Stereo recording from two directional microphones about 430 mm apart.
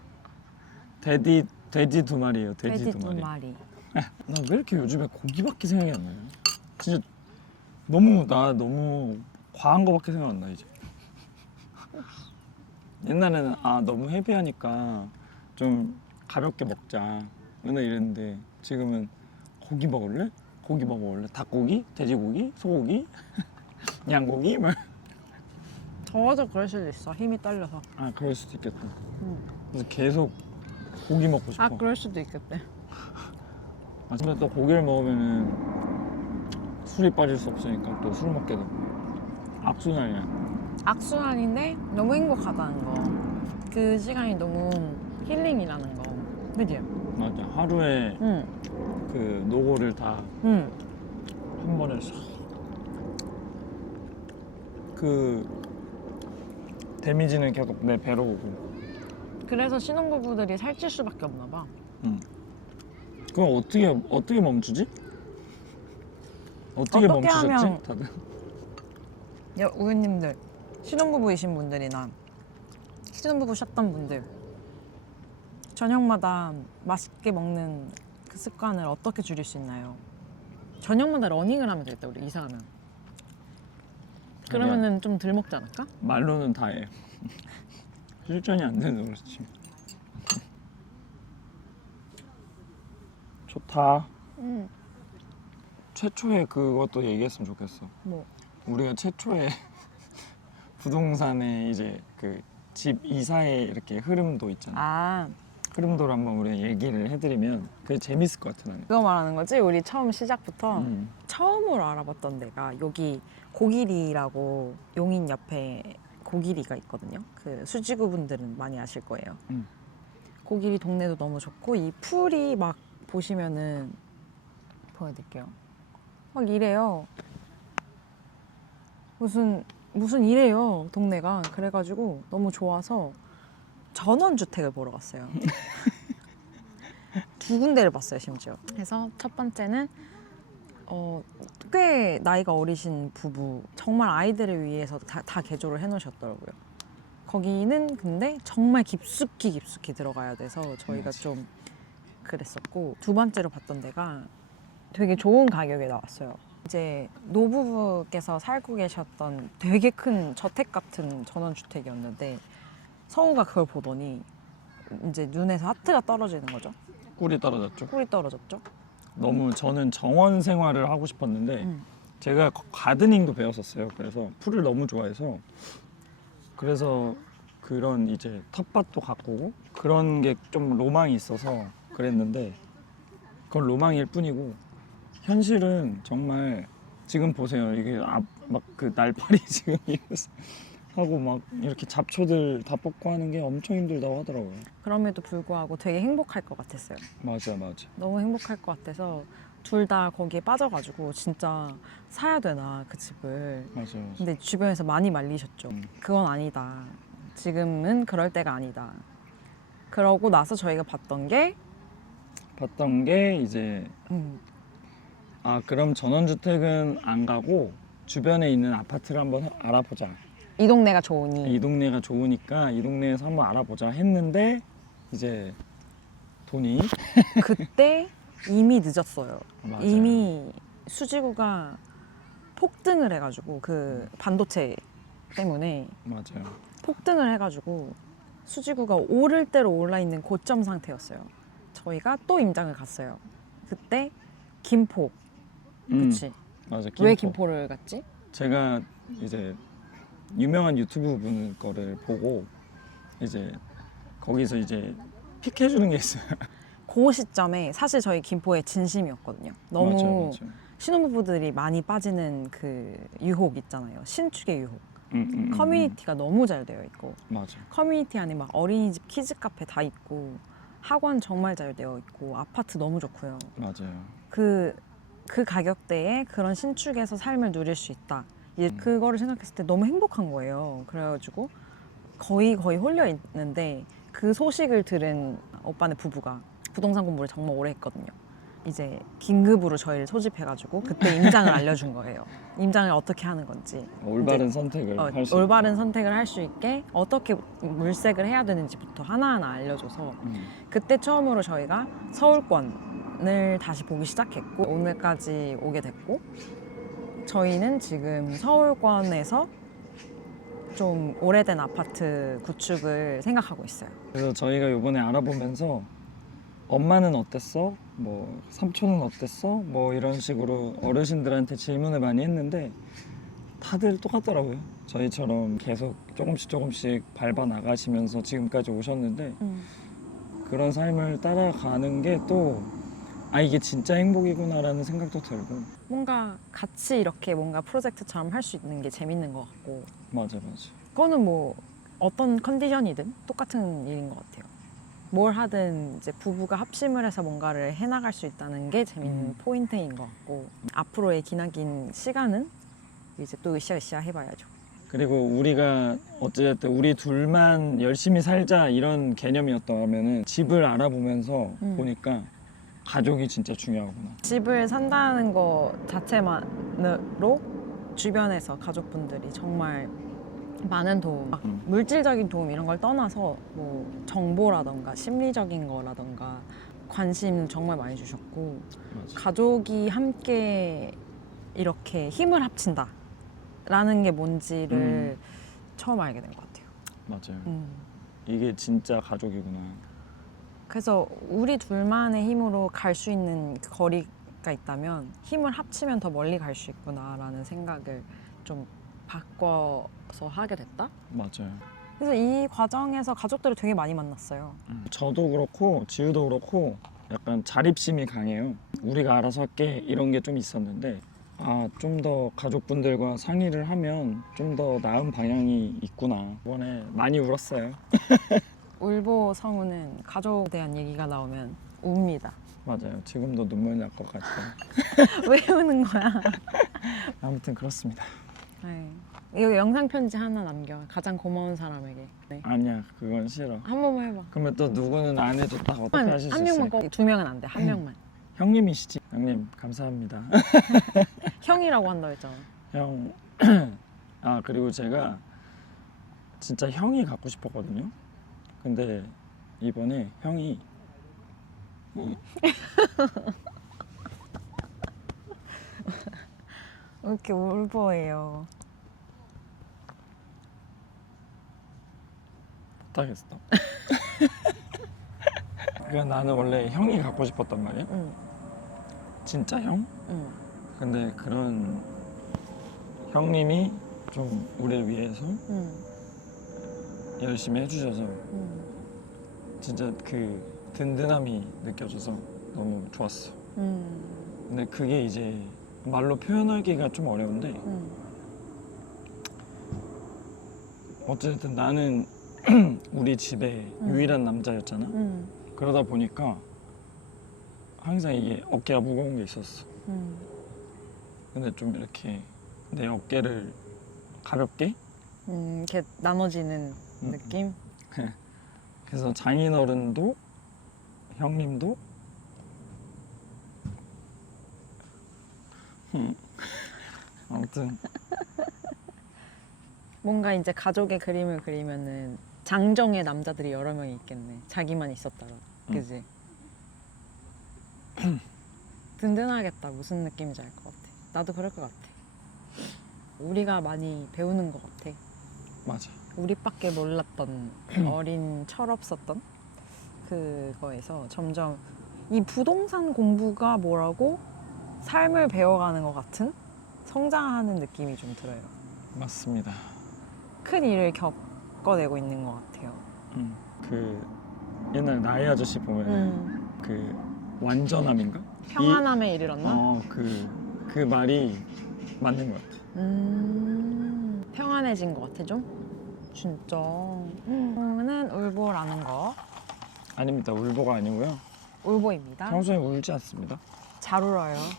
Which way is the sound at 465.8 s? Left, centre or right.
Left.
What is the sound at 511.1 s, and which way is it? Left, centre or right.
Speech, left.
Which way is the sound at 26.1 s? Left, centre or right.
Right.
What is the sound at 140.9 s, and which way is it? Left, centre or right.
Speech, right.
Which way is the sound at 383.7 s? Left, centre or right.
Right.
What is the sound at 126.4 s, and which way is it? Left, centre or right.
Speech, right.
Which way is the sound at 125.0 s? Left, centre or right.
Right.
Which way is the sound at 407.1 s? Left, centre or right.
Left.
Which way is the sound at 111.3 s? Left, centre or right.
Right.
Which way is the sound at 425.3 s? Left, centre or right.
Right.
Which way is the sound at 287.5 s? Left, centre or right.
Right.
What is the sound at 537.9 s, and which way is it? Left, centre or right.
Speech, right.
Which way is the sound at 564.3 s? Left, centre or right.
Right.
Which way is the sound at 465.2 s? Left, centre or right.
Left.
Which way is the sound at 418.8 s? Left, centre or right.
Right.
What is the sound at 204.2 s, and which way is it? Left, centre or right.
Speech, right.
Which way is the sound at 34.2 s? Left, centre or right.
Left.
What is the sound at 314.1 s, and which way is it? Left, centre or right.
Speech, left.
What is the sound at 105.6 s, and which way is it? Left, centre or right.
Speech, left.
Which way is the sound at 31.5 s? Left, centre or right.
Right.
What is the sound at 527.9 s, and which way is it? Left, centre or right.
Throat clearing, left.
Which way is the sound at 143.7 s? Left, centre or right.
Right.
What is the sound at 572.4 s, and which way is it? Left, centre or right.
Speech, left.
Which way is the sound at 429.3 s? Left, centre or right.
Right.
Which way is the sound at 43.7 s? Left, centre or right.
Right.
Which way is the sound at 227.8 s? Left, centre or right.
Right.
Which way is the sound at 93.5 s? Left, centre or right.
Centre.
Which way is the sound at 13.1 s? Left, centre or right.
Left.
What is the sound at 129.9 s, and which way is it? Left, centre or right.
Speech, right.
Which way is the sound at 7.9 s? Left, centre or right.
Left.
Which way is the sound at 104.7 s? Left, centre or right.
Right.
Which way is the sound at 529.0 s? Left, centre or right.
Right.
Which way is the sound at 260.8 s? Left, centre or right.
Right.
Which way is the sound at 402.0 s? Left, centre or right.
Right.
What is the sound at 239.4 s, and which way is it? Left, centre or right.
Speech, right.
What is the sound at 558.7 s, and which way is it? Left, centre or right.
Speech, right.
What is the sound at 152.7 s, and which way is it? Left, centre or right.
Speech, right.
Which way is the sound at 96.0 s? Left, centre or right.
Left.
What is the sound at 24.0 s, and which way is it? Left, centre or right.
Speech, left.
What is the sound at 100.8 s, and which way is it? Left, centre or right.
Speech, left.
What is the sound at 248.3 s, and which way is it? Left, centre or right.
Speech, left.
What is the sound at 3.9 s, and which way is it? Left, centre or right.
Speech, left.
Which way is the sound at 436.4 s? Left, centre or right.
Right.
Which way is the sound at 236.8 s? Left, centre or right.
Right.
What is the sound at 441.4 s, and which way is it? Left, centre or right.
Speech, right.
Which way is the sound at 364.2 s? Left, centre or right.
Right.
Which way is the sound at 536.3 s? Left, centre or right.
Right.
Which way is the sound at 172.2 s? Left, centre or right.
Left.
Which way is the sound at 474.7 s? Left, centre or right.
Left.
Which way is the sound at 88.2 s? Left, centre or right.
Left.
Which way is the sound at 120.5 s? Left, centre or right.
Right.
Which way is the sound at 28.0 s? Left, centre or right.
Left.